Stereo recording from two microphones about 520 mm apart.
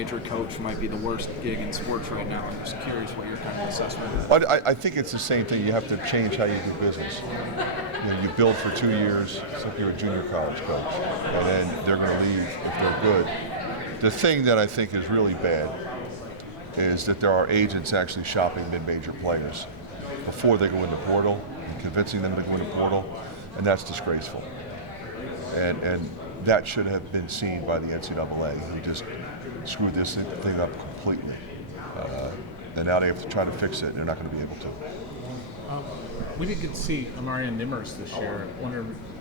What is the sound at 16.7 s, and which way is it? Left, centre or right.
Speech, right.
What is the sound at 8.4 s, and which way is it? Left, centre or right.
Speech, right.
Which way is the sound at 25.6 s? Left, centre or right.
Right.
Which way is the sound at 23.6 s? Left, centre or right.
Right.